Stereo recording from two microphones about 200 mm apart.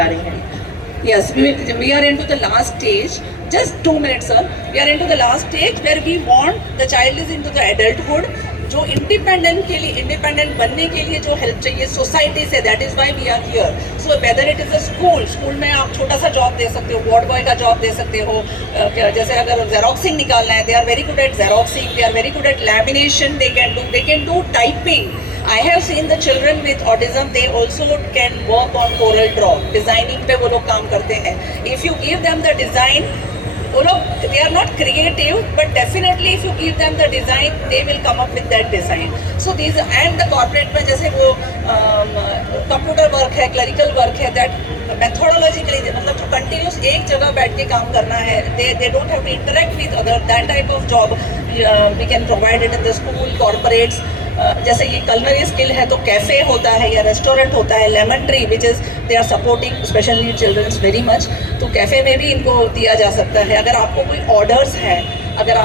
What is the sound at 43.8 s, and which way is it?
Vehicle, 45° left (ahead or behind).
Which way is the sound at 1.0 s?
55° left (ahead or behind).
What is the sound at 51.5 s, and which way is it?
Speech, 45° left (ahead or behind).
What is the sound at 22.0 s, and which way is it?
A woman's voice, 45° left (ahead or behind).